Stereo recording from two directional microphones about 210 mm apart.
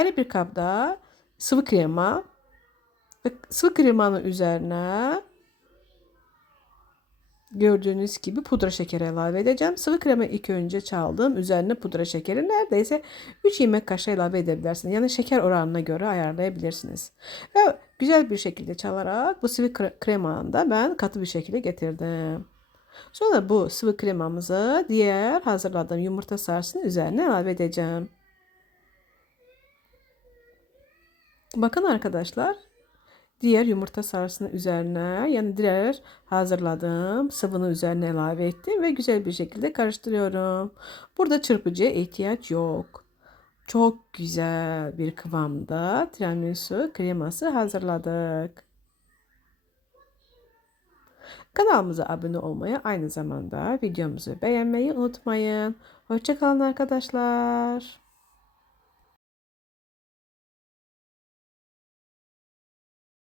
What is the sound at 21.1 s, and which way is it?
Speech, 20° left (ahead or behind).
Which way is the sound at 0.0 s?
20° left (ahead or behind).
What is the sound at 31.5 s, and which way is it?
Speech, 20° left (ahead or behind).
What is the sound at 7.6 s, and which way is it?
Speech, 20° left (ahead or behind).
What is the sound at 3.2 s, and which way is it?
Speech, 20° left (ahead or behind).